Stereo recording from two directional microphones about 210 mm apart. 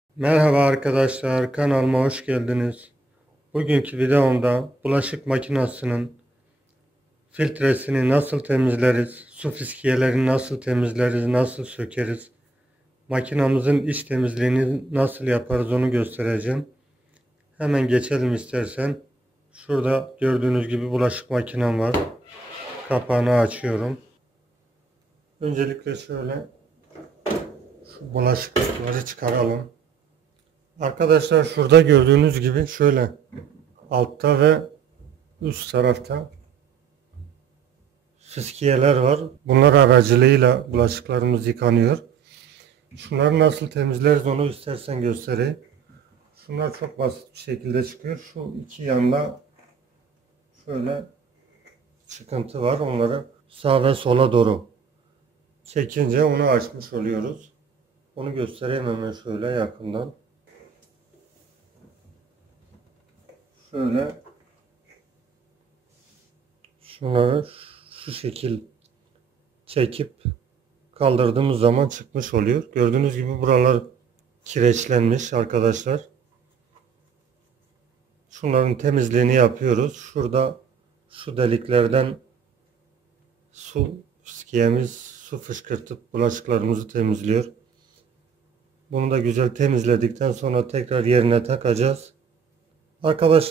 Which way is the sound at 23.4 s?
5° right (ahead or behind).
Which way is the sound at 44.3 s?
25° right (ahead or behind).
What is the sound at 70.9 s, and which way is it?
Speech, 25° right (ahead or behind).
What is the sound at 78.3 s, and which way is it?
Speech, 35° right (ahead or behind).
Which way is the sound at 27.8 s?
50° right (ahead or behind).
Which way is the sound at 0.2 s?
5° right (ahead or behind).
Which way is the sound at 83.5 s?
35° right (ahead or behind).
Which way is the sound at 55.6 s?
35° right (ahead or behind).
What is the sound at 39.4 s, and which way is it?
Speech, 55° right (ahead or behind).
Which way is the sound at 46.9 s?
50° right (ahead or behind).